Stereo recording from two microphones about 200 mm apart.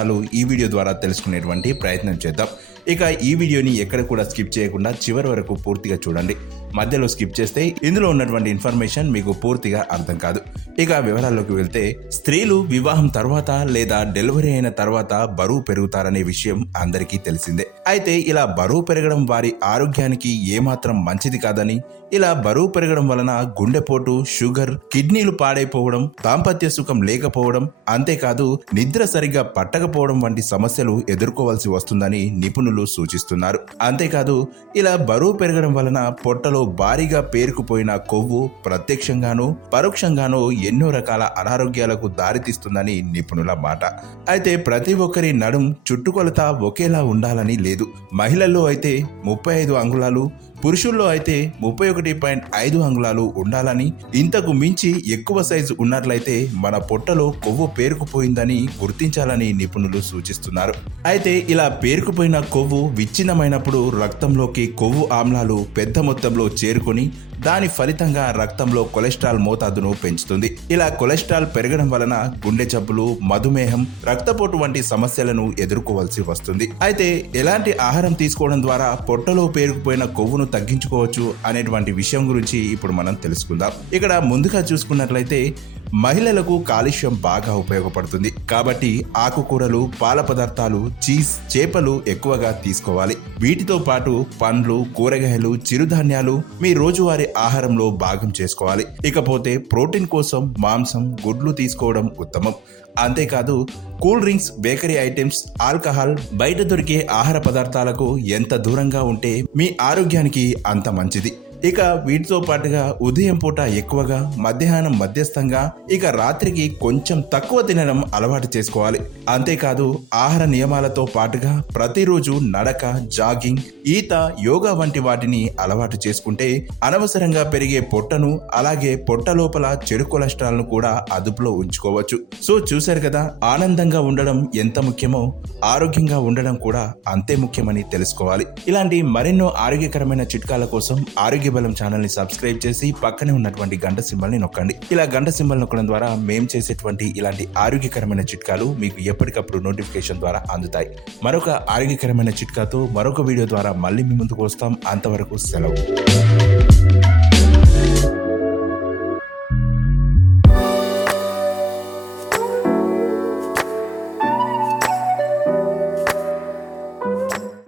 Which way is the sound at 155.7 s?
Centre (ahead or behind).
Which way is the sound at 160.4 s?
Centre (ahead or behind).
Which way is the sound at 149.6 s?
45° right (ahead or behind).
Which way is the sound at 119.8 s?
45° right (ahead or behind).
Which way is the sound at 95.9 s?
50° right (ahead or behind).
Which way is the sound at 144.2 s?
55° right (ahead or behind).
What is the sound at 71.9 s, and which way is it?
Speech, 50° right (ahead or behind).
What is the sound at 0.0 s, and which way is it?
A man's voice, 50° right (ahead or behind).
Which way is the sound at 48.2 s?
50° right (ahead or behind).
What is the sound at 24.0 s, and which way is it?
Speech, 55° right (ahead or behind).